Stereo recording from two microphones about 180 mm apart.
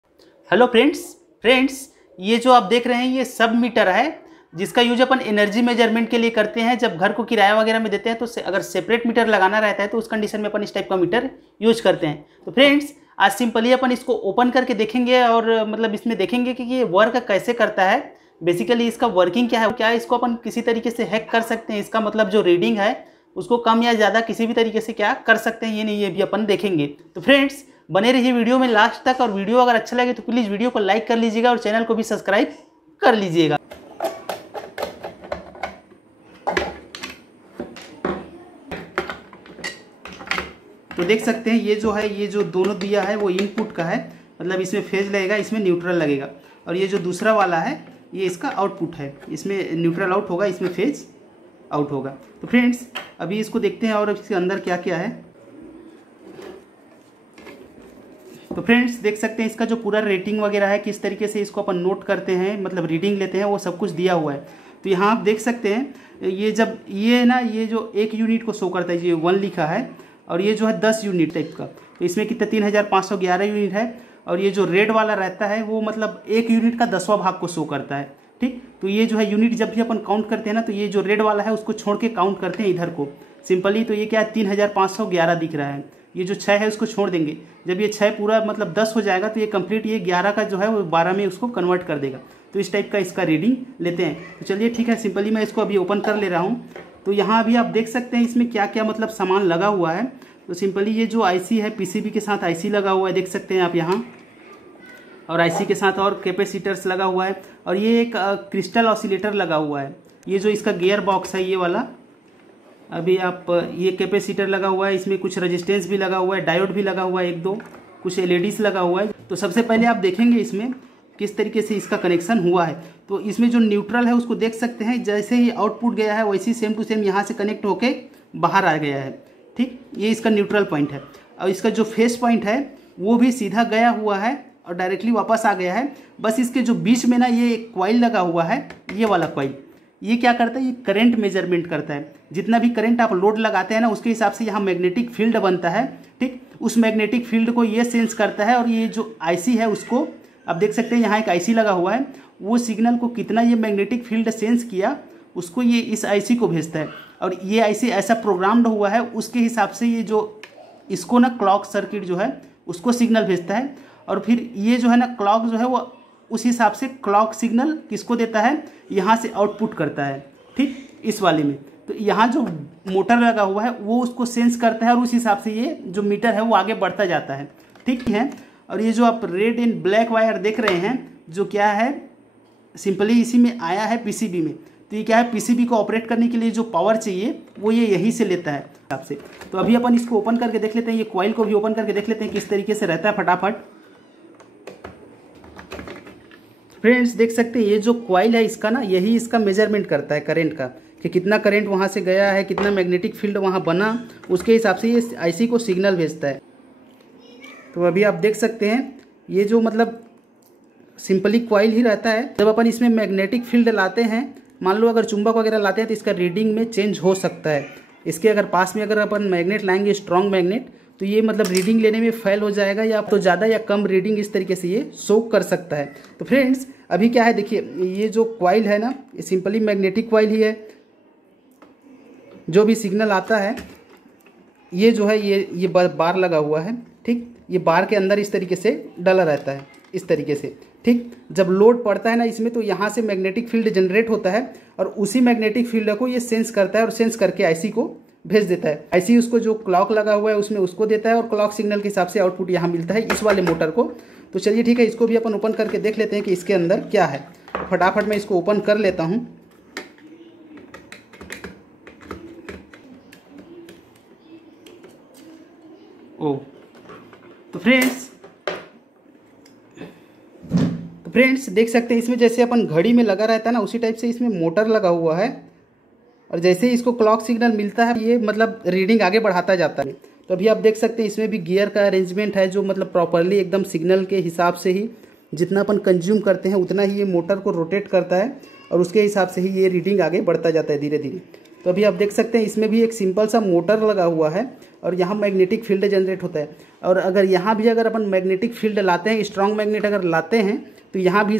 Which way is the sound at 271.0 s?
10° right (ahead or behind).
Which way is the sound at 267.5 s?
5° right (ahead or behind).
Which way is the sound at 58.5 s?
10° right (ahead or behind).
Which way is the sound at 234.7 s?
10° right (ahead or behind).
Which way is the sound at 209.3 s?
10° right (ahead or behind).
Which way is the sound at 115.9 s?
10° right (ahead or behind).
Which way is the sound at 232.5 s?
10° right (ahead or behind).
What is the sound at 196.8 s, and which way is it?
Speech, 5° right (ahead or behind).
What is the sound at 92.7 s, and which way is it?
Speech, 10° right (ahead or behind).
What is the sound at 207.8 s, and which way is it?
Speech, 10° right (ahead or behind).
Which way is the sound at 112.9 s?
10° right (ahead or behind).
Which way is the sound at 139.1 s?
Centre (ahead or behind).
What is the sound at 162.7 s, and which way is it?
A woman's voice, 5° right (ahead or behind).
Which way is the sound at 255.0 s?
Centre (ahead or behind).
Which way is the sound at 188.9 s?
10° right (ahead or behind).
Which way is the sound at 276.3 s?
5° right (ahead or behind).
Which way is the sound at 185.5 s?
Centre (ahead or behind).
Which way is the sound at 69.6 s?
10° right (ahead or behind).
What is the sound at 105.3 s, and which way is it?
Speech, 5° right (ahead or behind).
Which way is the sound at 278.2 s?
5° right (ahead or behind).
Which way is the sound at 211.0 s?
5° right (ahead or behind).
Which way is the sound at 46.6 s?
Centre (ahead or behind).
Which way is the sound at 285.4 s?
20° right (ahead or behind).